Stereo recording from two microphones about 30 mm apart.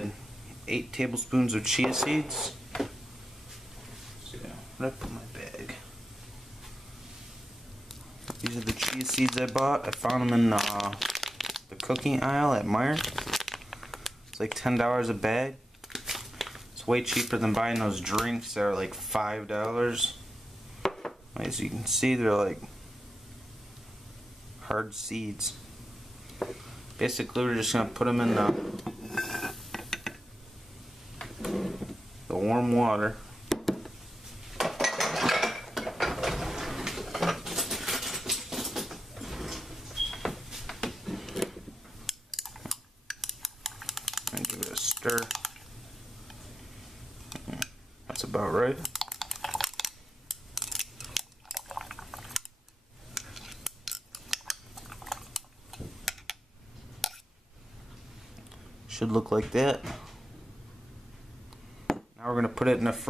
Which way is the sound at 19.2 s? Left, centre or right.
Centre.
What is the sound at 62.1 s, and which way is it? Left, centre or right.
Speech, centre.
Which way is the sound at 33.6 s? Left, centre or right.
Centre.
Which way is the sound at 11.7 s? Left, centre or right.
Centre.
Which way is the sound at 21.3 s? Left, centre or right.
Centre.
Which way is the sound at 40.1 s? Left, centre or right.
Centre.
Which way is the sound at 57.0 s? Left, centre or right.
Centre.